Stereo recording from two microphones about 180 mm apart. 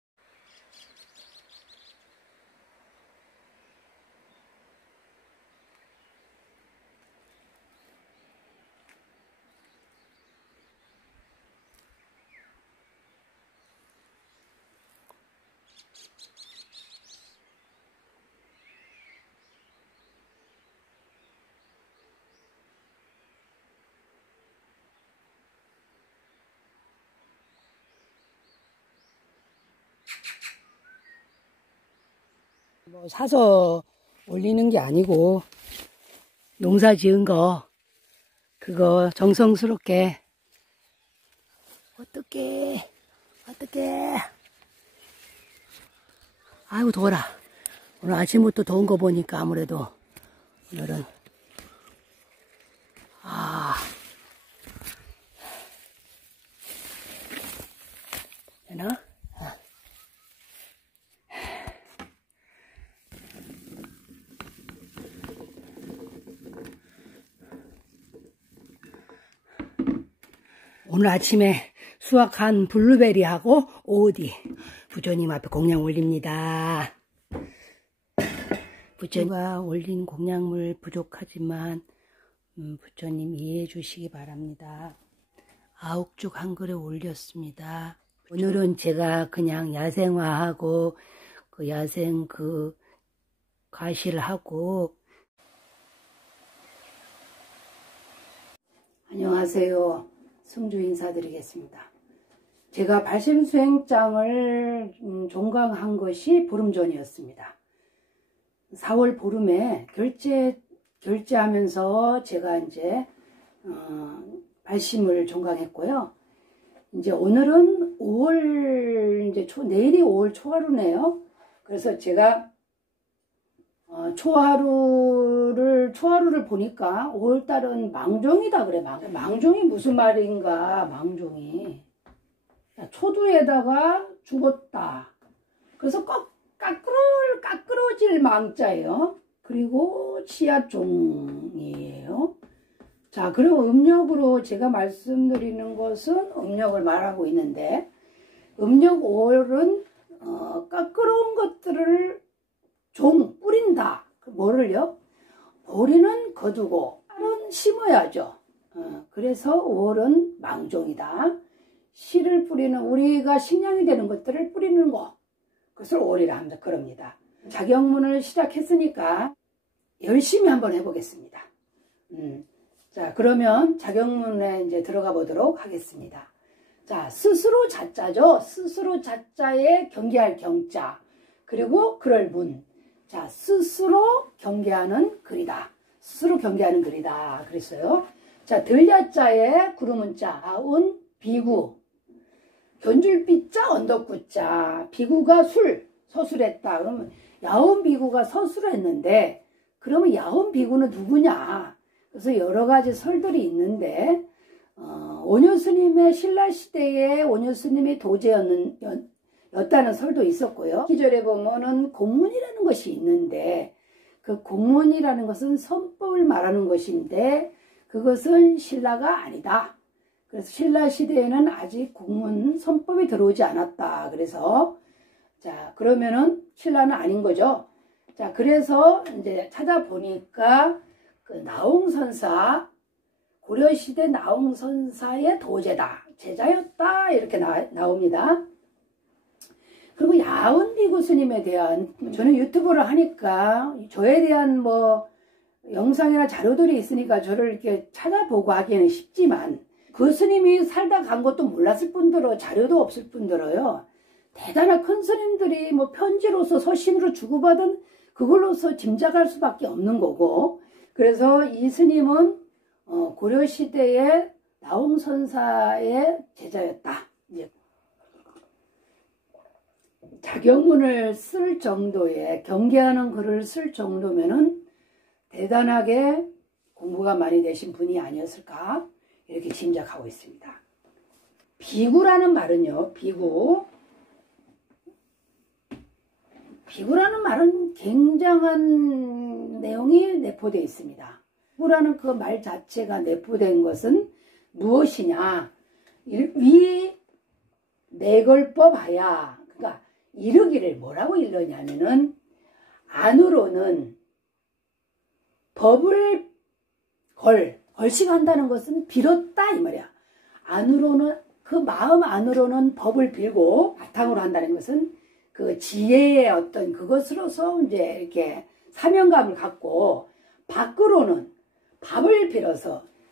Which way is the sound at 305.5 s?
50° left (ahead or behind).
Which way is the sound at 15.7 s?
35° right (ahead or behind).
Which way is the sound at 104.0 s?
45° left (ahead or behind).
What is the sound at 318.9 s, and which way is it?
Speech, 50° left (ahead or behind).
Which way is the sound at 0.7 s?
45° left (ahead or behind).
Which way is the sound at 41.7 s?
25° right (ahead or behind).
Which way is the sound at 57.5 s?
20° right (ahead or behind).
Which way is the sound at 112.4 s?
45° left (ahead or behind).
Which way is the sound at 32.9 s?
35° left (ahead or behind).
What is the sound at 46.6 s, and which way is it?
Speech, centre (ahead or behind).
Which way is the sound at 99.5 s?
40° left (ahead or behind).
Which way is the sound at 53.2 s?
Centre (ahead or behind).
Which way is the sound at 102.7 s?
35° left (ahead or behind).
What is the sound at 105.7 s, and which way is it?
Speech, 55° left (ahead or behind).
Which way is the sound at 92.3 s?
10° right (ahead or behind).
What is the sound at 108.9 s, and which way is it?
Speech, 60° left (ahead or behind).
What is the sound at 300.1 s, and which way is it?
Speech, 50° left (ahead or behind).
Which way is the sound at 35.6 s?
35° right (ahead or behind).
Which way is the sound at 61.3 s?
Centre (ahead or behind).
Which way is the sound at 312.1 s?
40° left (ahead or behind).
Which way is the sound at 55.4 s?
10° left (ahead or behind).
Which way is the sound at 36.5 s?
10° left (ahead or behind).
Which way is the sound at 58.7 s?
10° left (ahead or behind).